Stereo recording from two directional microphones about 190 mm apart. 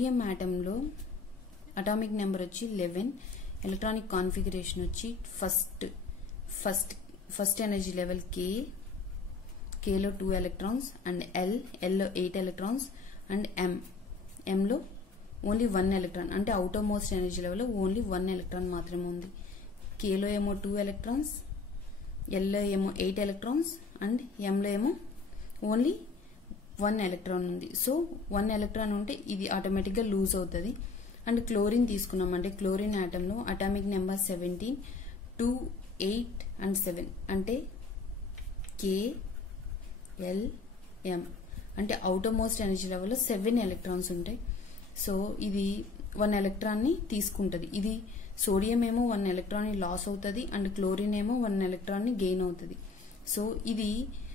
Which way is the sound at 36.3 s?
40° left (ahead or behind).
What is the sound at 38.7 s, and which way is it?
Speech, 45° left (ahead or behind).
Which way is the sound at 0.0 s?
40° left (ahead or behind).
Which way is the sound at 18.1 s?
45° left (ahead or behind).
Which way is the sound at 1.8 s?
40° left (ahead or behind).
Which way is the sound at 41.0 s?
45° left (ahead or behind).